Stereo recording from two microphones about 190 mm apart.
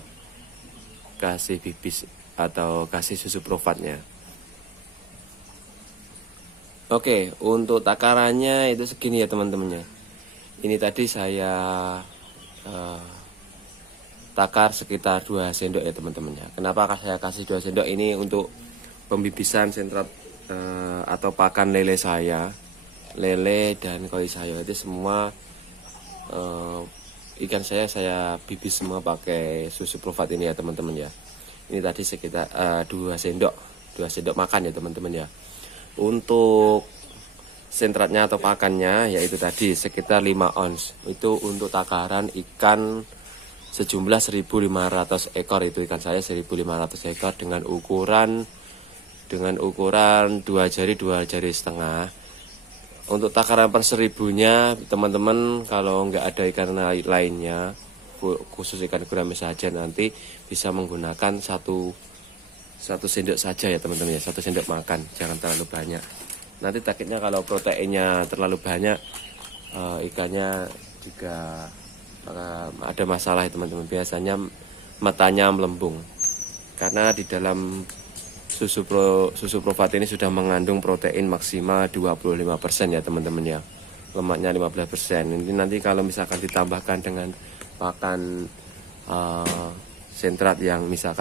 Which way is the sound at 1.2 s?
45° right (ahead or behind).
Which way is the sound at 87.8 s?
25° right (ahead or behind).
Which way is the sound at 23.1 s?
35° right (ahead or behind).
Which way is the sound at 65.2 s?
60° right (ahead or behind).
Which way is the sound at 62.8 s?
50° right (ahead or behind).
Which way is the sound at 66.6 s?
50° right (ahead or behind).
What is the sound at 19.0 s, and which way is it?
Speech, 45° right (ahead or behind).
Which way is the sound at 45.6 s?
30° right (ahead or behind).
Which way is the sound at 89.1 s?
35° right (ahead or behind).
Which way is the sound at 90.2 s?
50° right (ahead or behind).